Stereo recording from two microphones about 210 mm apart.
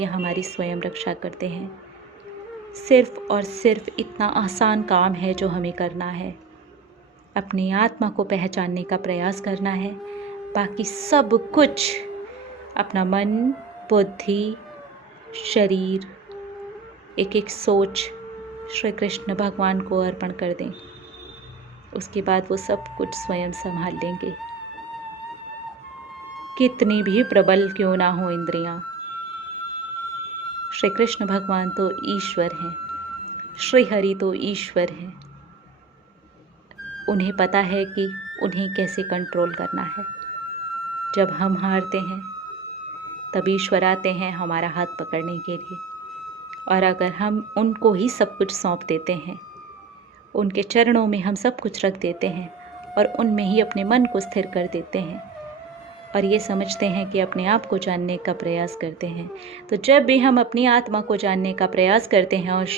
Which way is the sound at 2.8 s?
30° right (ahead or behind).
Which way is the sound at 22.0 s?
30° right (ahead or behind).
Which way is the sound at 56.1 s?
30° right (ahead or behind).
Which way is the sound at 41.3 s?
30° right (ahead or behind).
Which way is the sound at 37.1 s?
30° right (ahead or behind).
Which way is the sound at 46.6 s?
30° right (ahead or behind).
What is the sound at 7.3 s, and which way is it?
A woman's voice, 30° right (ahead or behind).